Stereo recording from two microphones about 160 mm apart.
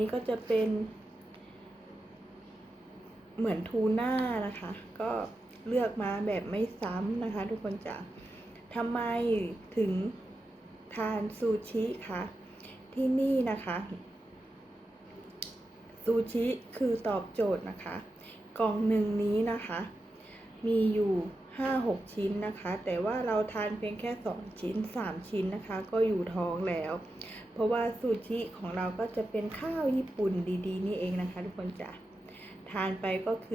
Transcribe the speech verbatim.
นี่ก็จะเป็นเหมือนทูน่านะคะก็เลือกมาแบบไม่ซ้ำนะคะทุกคนจ๋าทำไมถึงทานซูชิคะที่นี่นะคะซูชิคือตอบโจทย์นะคะกล่องหนึ่งนี้นะคะมีอยู่ ห้าหก ชิ้นนะคะแต่ว่าเราทานเพียงแค่สองชิ้นสามชิ้นนะคะก็อยู่ท้องแล้วเพราะว่าซูชิของเราก็จะเป็นข้าวญี่ปุ่นดีๆนี่เองนะคะทุกคนจ๋าทานไปก็คือ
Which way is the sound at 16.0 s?
10° left (ahead or behind).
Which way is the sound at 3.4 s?
10° left (ahead or behind).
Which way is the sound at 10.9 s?
10° left (ahead or behind).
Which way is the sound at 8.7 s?
10° left (ahead or behind).